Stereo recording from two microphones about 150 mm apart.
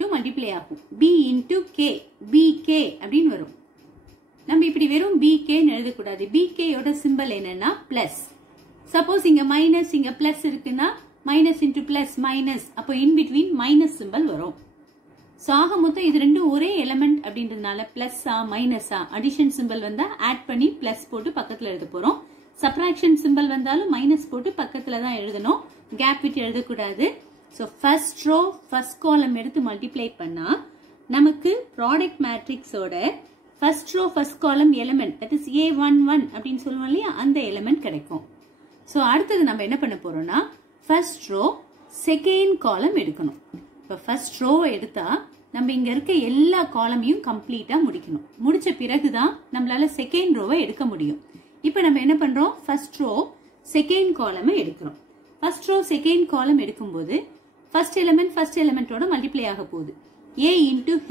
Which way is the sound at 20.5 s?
45° right (ahead or behind).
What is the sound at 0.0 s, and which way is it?
A woman's voice, 50° right (ahead or behind).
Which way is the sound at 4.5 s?
50° right (ahead or behind).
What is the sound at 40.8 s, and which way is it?
A woman's voice, 55° right (ahead or behind).